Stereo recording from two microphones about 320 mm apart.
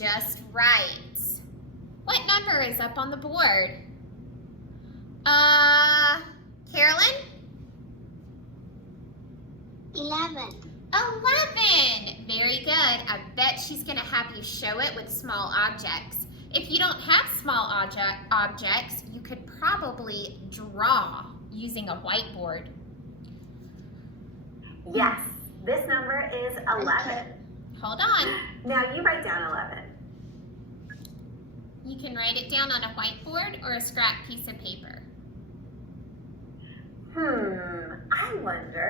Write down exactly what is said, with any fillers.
Just right. What number is up on the board? Uh, Carolyn? Eleven. Eleven. Very good. I bet she's going to have you show it with small objects. If you don't have small object, objects, you could probably draw using a whiteboard. Yes, this number is eleven. Hold on. Now you write down eleven. You can write it down on a whiteboard or a scrap piece of paper. Hmm, I wonder.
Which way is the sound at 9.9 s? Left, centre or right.
Centre.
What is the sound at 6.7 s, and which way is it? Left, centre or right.
A child's voice, centre.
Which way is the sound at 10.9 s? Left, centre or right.
Centre.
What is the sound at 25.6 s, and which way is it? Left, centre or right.
A woman's voice, centre.